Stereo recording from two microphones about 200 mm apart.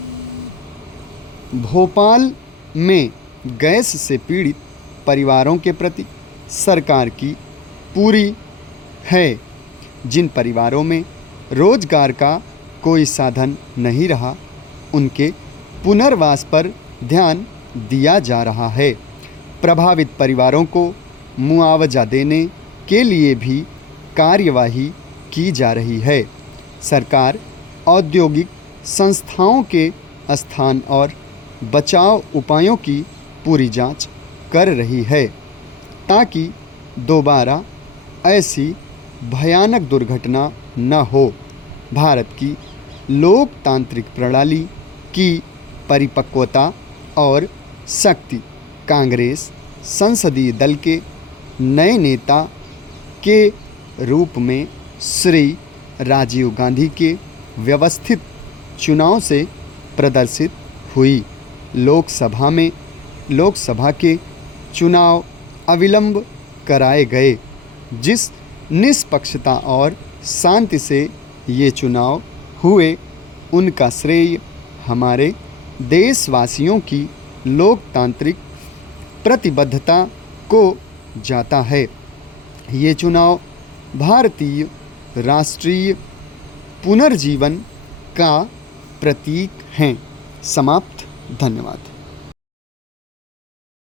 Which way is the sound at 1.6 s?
25° left (ahead or behind).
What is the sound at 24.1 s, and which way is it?
Speech, 40° left (ahead or behind).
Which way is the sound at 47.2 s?
40° left (ahead or behind).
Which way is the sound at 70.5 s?
40° left (ahead or behind).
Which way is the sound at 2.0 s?
40° left (ahead or behind).